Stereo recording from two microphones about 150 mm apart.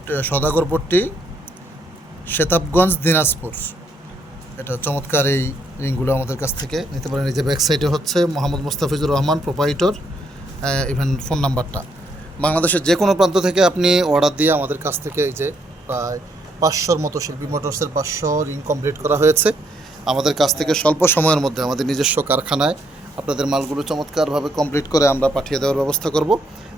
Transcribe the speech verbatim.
সদাগরপট্টি, শেতাবগঞ্জ, দিনাজপুর। এটা চমৎকার এই রিংগুলো আমাদের কাছ থেকে নিতে পারেন। এই যে ব্যাক সাইডে হচ্ছে Mohammad Mustafizur Rahman proprietor, even phone নাম্বারটা। বাংলাদেশের যে কোনো প্রান্ত থেকে আপনি অর্ডার দিয়ে আমাদের কাছ থেকে এই যে প্রায় পাঁচশোর মতো শিল্পী মোটরসের পাঁচশো রিং কমপ্লিট করা হয়েছে আমাদের কাছ থেকে স্বল্প সময়ের মধ্যে আমাদের নিজস্ব কারখানায় আপনাদের মালগুলো চমৎকারভাবে কমপ্লিট করে আমরা পাঠিয়ে দেওয়ার ব্যবস্থা করব।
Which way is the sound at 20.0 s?
Centre (ahead or behind).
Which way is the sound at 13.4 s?
5° right (ahead or behind).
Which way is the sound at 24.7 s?
20° left (ahead or behind).